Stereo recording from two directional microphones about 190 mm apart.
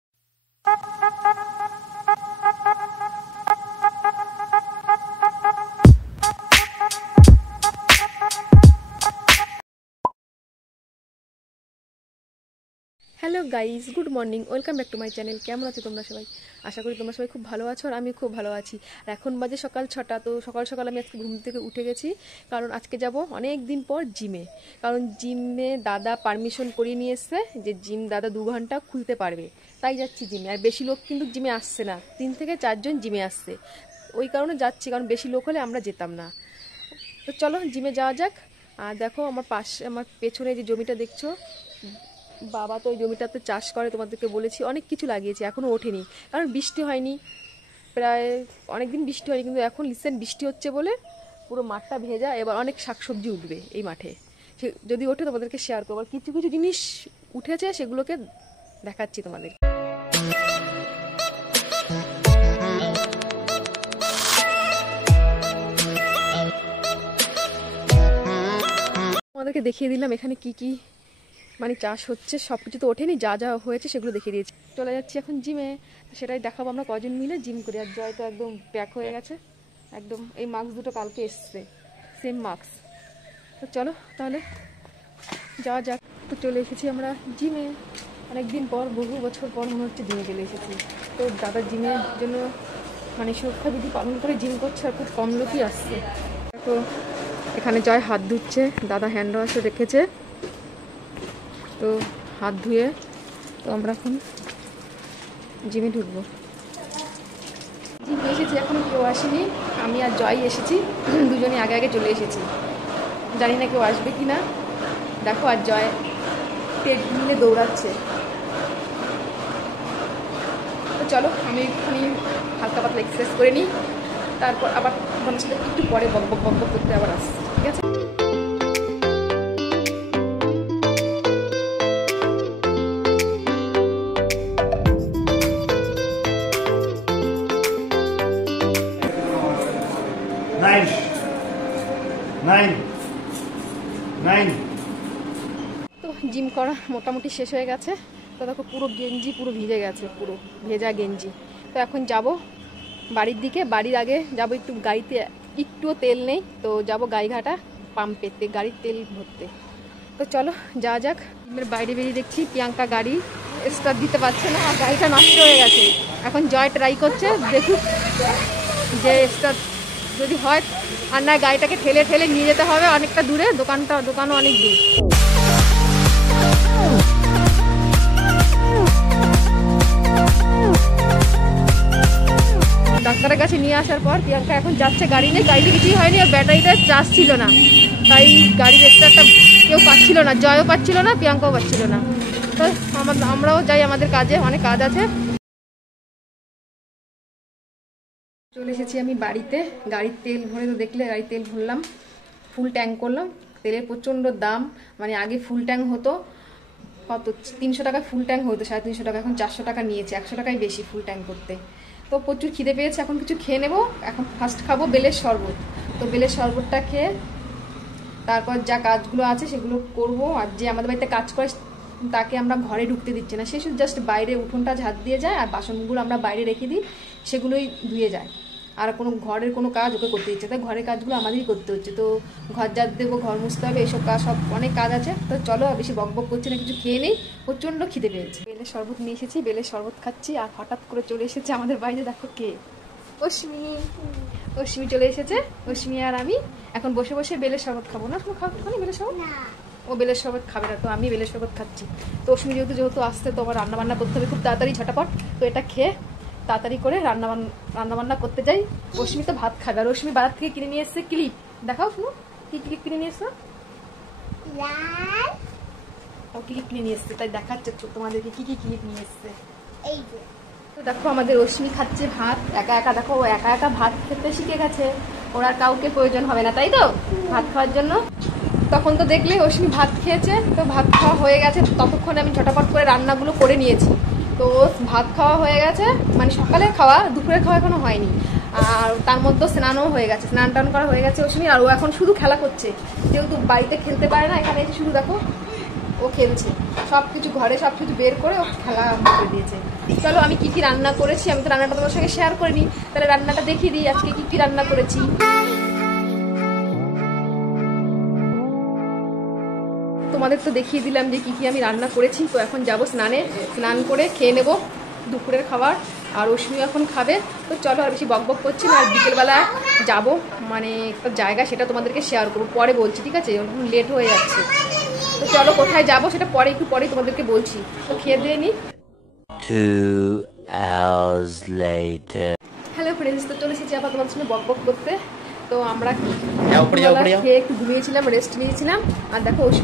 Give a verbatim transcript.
Hello guys good morning welcome back to my channel. केमन आছো তোমরা সবাই? आशा करी তোমরা সবাই খুব ভালো আছো আর আমি খুব ভালো আছি। আর এখন বাজে সকাল ছটা। তো সকাল সকাল আমি আজকে ঘুম থেকে উঠে গেছি, কারণ আজকে যাব অনেক দিন পর জিমে। কারণ জিমে দাদা পারমিশন করিয়ে নিয়ে এসছে যে জিম দাদা দু ঘন্টা খুলতে পারবে, তাই যাচ্ছি জিমে। আর বেশি লোক কিন্তু জিমে আসছে না, তিন থেকে চারজন জিমে আসছে, ওই কারণে যাচ্ছি। কারণ বেশি লোক হলে আমরা যেতাম না। তো চলো জিমে যাওয়া যাক। আর দেখো আমার পাশে আমার পেছনে যে জমিটা দেখছো, বাবা তো ওই জমিটাতে চাষ করে, তোমাদেরকে বলেছি অনেক কিছু লাগিয়েছে, এখনও ওঠেনি কারণ বৃষ্টি হয়নি, প্রায় অনেক দিন বৃষ্টি হয়নি। কিন্তু এখন রিসেন্ট বৃষ্টি হচ্ছে বলে পুরো মাঠটা ভেজা, এবার অনেক শাকসবজি উঠবে এই মাঠে। সে যদি ওঠে তোমাদেরকে শেয়ার করবো। কিছু কিছু জিনিস উঠেছে সেগুলোকে দেখাচ্ছি তোমাদের। তোমাদেরকে দেখিয়ে দিলাম এখানে কি কি মানে চাষ হচ্ছে, সব কিছু তো ওঠেনি, যা যা হয়েছে সেগুলো দেখিয়ে দিয়েছি। চলে যাচ্ছি এখন জিমে, সেটাই দেখাবো আমরা কজন মিলে জিম করি। আর জয় তো একদম প্যাক হয়ে গেছে একদম, এই মাস্ক দুটো কালকে এসছে, সেম মাস্ক। তো চলো তাহলে যাওয়া যাক। তো চলে এসেছি আমরা জিমে, অনেকদিন পর, বহু বছর পর মনে হচ্ছে জিমে চলে এসেছি। তো দাদা জিমের জন্য মানে সুরক্ষাবিধি পালন করে জিম করছে, আর খুব কম লোকই আসছে। তো এখানে জয় হাত ধুচ্ছে, দাদা হ্যান্ড ওয়াশও রেখেছে। তো হাত ধুয়ে তো আমরা এখন জিমে ঢুকবো। জিমে এসেছি, এখনও কেউ আসেনি, আমি আর জয় এসেছি, দুজনে আগে আগে চলে এসেছি। জানি না কেউ আসবে কি না। দেখো আর জয় ট্রেডমিলে দৌড়াচ্ছে। তো চলো আমি একটুখানি হালকা পাতলা এক্সারসাইজ করে নিই, তারপর আবার তোমার সাথে একটু পরে বক বক বক বক করতে আবার আসছি, ঠিক আছে? Nine, nine, nine. তো জিম করা মোটামুটি শেষ হয়ে গেছে। তো দেখো পুরো গেঞ্জি পুরো ভিজে গেছে, পুরো ভেজা গেঞ্জি। তো এখন যাব বাড়ির দিকে। বাড়ির আগে যাব একটু, গাড়িতে একটুও তেল নেই, তো যাব গাইঘাটা পাম্পেতে গাড়ির তেল ভরতে। তো চলো যাওয়া যাক। জিমের বাইরে বেরিয়ে দেখছি প্রিয়াঙ্কা গাড়ি স্টার্ট দিতে পারছে না, আর গাড়িটা নষ্ট হয়ে গেছে। এখন জয় ট্রাই করছে, দেখুক যে স্টার্ট যদি হয়, আর না গাড়িটাকে ঠেলে ঠেলে নিয়ে যেতে হবে অনেকটা দূরে, দোকানটা দোকানও অনেক দূর। ডাক্তারের কাছে নিয়ে আসার পর প্রিয়াঙ্কা এখন যাচ্ছে, গাড়ি নেই, গাড়িতে কিছুই হয়নি, আর ব্যাটারিটা চার্জ ছিল না, তাই গাড়ির স্টার্টটা কেউ পাচ্ছিল না, জয়ও পাচ্ছিল না, প্রিয়াঙ্কাও পাচ্ছিল না। তো আমরাও যাই আমাদের কাজে, অনেক কাজ আছে। চলে এসেছি আমি বাড়িতে, গাড়ির তেল ভরে, তো দেখলে গাড়ির তেল ভরলাম, ফুল ট্যাঙ্ক করলাম। তেলের প্রচণ্ড দাম, মানে আগে ফুল ট্যাঙ্ক হতো কত তিনশো টাকা ফুল ট্যাঙ্ক হতো, সাড়ে তিনশো টাকা, এখন চারশো টাকা নিয়েছে, একশো টাকাই বেশি ফুল ট্যাঙ্ক করতে। তো প্রচুর খিদে পেয়েছে, এখন কিছু খেয়ে নেবো। এখন ফার্স্ট খাবো বেলের শরবত, তো বেলের শরবতটা খেয়ে তারপর যা কাজগুলো আছে সেগুলো করব। আর যে আমাদের বাড়িতে কাজ করে তাকে আমরা ঘরে ঢুকতে দিচ্ছি না, সে শুধু জাস্ট বাইরে উঠোনটা ঝাঁট দিয়ে যায়, আর বাসনগুলো আমরা বাইরে রেখে দিই, সেগুলোই ধুয়ে যায়, আর কোনো ঘরের কোনো কাজ ওকে করতে দিচ্ছে, তাই ঘরের কাজগুলো আমাদেরই করতে হচ্ছে। তো ঘর ঝাঁট দেবো, ঘর মুছতে হবে, এইসব কাজ সব অনেক কাজ আছে। তো চলো, বেশি বক বক করছি না, কিছু খেয়ে নেই, প্রচণ্ড খিদে পেয়েছে। বেলের শরবত নিয়ে এসেছি, বেলের শরবত খাচ্ছি, আর হঠাৎ করে চলে এসেছে আমাদের বাইরে, দেখো কে, অশ্মি। অশ্মি চলে এসেছে, অশ্মি আর আমি এখন বসে বসে বেলের শরবত খাবো। না তুমি খাও বেলের শরবত? ও বেলের শরবত খাবে না, তো আমি বেলের শরবত খাচ্ছি। তো অশ্মি যেহেতু যেহেতু আসতে, তো আমার রান্নাবান্না করতে হবে খুব তাড়াতাড়ি ঝটাপট, তো এটা খেয়ে তাড়াতাড়ি করে রান্নাবান্না রান্নাবান্না করতে যাই। অশ্মি তো ভাত খাবে, আর অশ্মি বাজার থেকে কিনে নিয়ে এসছে ক্লিপ, দেখাও শুনো কি ক্লিপ কিনে নিয়ে এসছো? ও ক্লিপ কিনে নিয়ে এসছে, তাই দেখাচ্ছে তোমাদেরকে কি কি ক্লিপ নিয়ে এসছে। এই যে তো দেখো আমাদের অশ্মি খাচ্ছে ভাত একা একা, দেখো ও একা একা ভাত খেতে শিখে গেছে, ওর আর কাউকে প্রয়োজন হবে না, তাই তো ভাত খাওয়ার জন্য। তখন তো দেখলে অশ্মি ভাত খেয়েছে, তো ভাত খাওয়া হয়ে গেছে, ততক্ষণে আমি ঝটাপট করে রান্নাগুলো করে নিয়েছি। তো ভাত খাওয়া হয়ে গেছে, মানে সকালের খাওয়া, দুপুরের খাওয়া এখনো হয়নি, আর তার মধ্যে স্নানও হয়ে গেছে, স্নান টান করা হয়ে গেছে অশ্মি। আর ও এখন শুধু খেলা করছে, যেহেতু বাড়িতে খেলতে পারে না, এখানে এসে শুধু দেখো ও খেলছে, সব কিছু ঘরে সব কিছু বের করে ও খেলা করে দিয়েছে। চলো আমি কি কি রান্না করেছি, আমি তো রান্নাটা তোমার সঙ্গে শেয়ার করিনি, তাহলে রান্নাটা দেখিয়ে দিই আজকে কি কি রান্না করেছি। তোমাদের তো দেখিয়ে দিলাম যে কি কি আমি রান্না করেছি। তো এখন যাবো স্নানে, স্নান করে খেয়ে নেবো দুপুরের খাবার, আর অশ্মিও এখন খাবে। তো চলো আর বেশি বক বক করছি না, আর বিকেলবেলা যাবো মানে একটা জায়গা, সেটা তোমাদেরকে শেয়ার করবো, পরে বলছি, ঠিক আছে? লেট হয়ে যাচ্ছে, তো চলো কোথায় যাবো সেটা পরে একটু পরেই তোমাদেরকে বলছি। তো খেয়ে দিয়ে নি। হ্যালো ফ্রেন্ডস, তো চলে এসেছি আবার তোমাদের সঙ্গে বক বক করতে। তো আমরা খেয়ে একটু ঘুমিয়েছিলাম, রেস্ট নিয়েছিলাম, আর দেখো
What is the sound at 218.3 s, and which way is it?
A woman's voice, centre (ahead or behind).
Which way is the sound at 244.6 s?
5° left (ahead or behind).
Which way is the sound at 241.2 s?
Centre (ahead or behind).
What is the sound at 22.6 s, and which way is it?
Speech, 5° right (ahead or behind).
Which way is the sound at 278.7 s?
5° right (ahead or behind).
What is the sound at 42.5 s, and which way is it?
Speech, 10° right (ahead or behind).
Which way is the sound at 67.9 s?
Centre (ahead or behind).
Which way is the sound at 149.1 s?
5° right (ahead or behind).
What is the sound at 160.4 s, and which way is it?
Speech, 5° right (ahead or behind).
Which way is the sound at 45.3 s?
5° right (ahead or behind).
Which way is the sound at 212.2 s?
Centre (ahead or behind).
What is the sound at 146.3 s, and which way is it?
A woman's voice, 5° right (ahead or behind).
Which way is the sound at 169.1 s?
Centre (ahead or behind).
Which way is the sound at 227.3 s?
5° right (ahead or behind).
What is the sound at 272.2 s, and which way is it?
A woman's voice, 15° right (ahead or behind).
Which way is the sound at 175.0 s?
Centre (ahead or behind).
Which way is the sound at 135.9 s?
Centre (ahead or behind).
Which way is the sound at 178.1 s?
Centre (ahead or behind).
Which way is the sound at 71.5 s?
5° right (ahead or behind).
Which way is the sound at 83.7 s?
Centre (ahead or behind).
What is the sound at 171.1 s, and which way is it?
Speech, centre (ahead or behind).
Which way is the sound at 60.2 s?
Centre (ahead or behind).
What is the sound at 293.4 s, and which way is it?
A woman's voice, 15° right (ahead or behind).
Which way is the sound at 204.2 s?
Centre (ahead or behind).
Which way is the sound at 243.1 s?
20° left (ahead or behind).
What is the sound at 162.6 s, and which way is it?
Speech, 5° left (ahead or behind).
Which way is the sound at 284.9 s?
Centre (ahead or behind).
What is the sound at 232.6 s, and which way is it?
A woman's voice, centre (ahead or behind).